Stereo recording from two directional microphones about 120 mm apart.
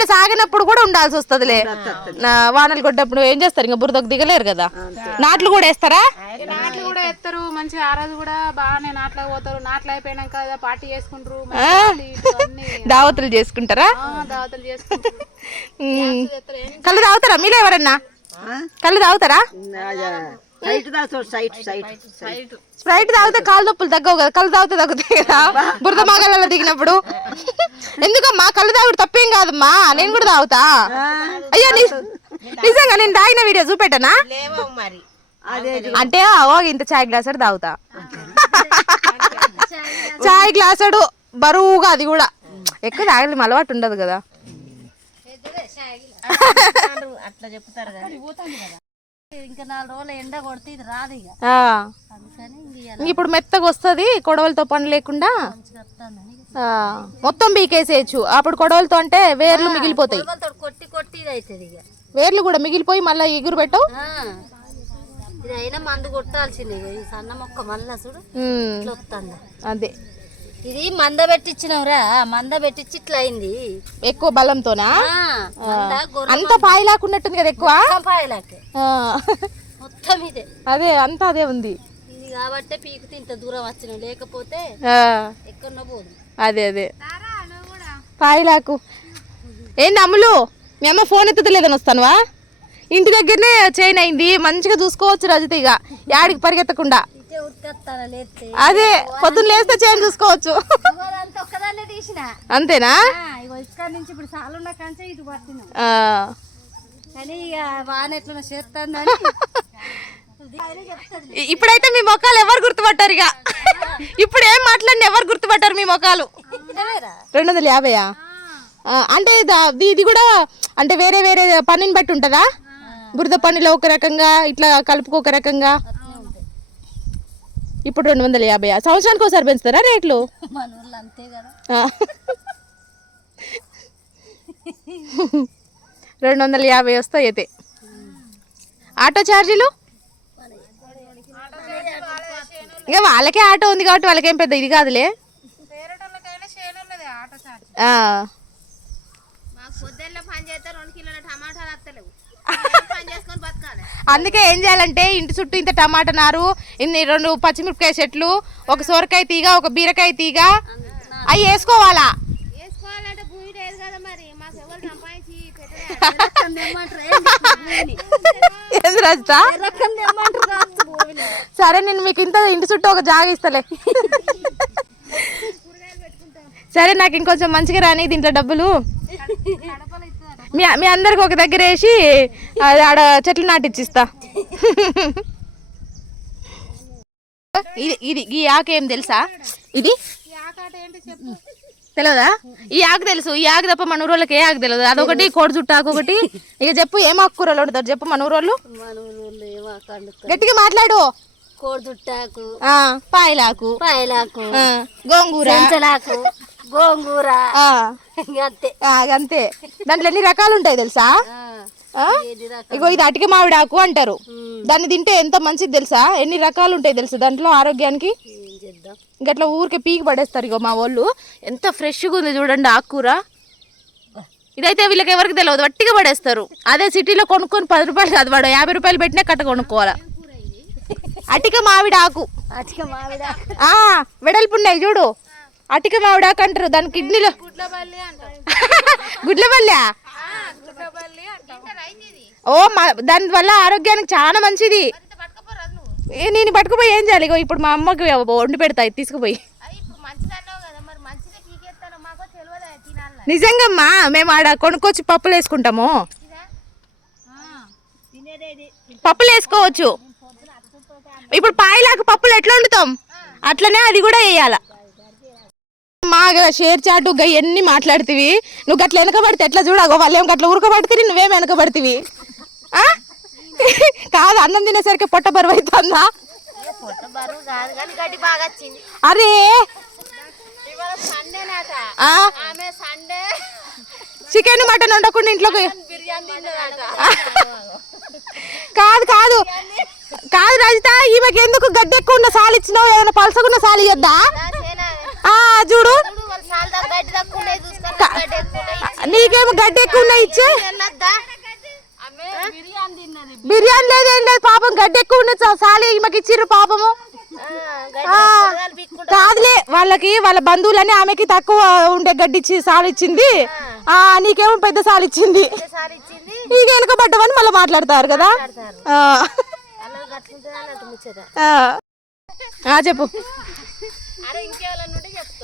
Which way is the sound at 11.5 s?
60° right (ahead or behind).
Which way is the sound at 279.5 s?
45° right (ahead or behind).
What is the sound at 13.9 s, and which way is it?
Speech, 15° right (ahead or behind).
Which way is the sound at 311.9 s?
25° right (ahead or behind).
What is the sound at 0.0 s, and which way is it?
Speech, 25° right (ahead or behind).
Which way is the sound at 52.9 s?
10° right (ahead or behind).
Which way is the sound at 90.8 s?
65° right (ahead or behind).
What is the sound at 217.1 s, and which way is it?
Speech, 50° right (ahead or behind).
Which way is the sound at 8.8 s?
20° right (ahead or behind).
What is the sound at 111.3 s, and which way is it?
Speech, centre (ahead or behind).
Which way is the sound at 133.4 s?
60° right (ahead or behind).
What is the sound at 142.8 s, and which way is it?
A woman's voice, 20° right (ahead or behind).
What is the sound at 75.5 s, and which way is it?
A woman's voice, 60° right (ahead or behind).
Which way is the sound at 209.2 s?
20° right (ahead or behind).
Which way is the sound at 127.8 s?
35° right (ahead or behind).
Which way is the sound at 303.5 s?
20° right (ahead or behind).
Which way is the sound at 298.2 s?
10° left (ahead or behind).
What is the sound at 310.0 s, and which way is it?
Speech, 5° right (ahead or behind).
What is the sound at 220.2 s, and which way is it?
Speech, 15° right (ahead or behind).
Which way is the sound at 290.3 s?
10° right (ahead or behind).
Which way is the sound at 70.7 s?
55° right (ahead or behind).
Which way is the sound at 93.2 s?
15° right (ahead or behind).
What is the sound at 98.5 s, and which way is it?
Speech, centre (ahead or behind).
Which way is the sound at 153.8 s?
25° left (ahead or behind).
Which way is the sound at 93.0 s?
40° right (ahead or behind).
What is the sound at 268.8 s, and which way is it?
Speech, 45° right (ahead or behind).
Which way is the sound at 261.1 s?
10° right (ahead or behind).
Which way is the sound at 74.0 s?
45° right (ahead or behind).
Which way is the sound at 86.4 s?
Centre (ahead or behind).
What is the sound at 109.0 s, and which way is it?
Speech, centre (ahead or behind).